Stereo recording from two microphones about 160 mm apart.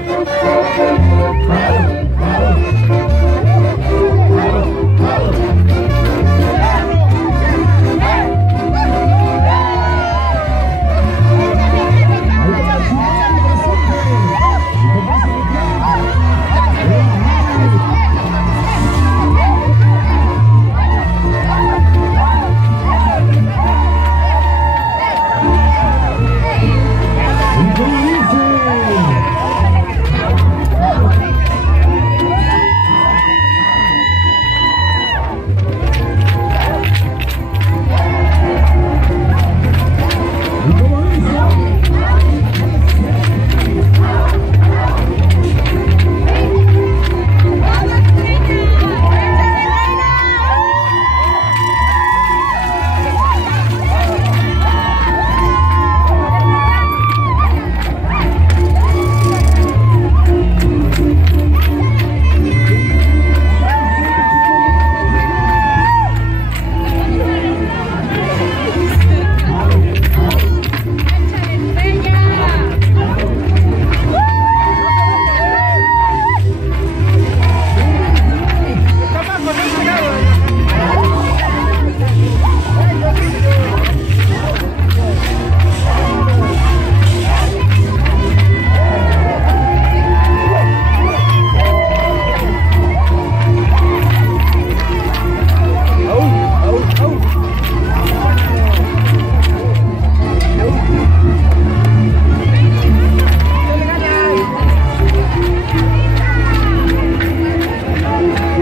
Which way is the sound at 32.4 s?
65° right (ahead or behind).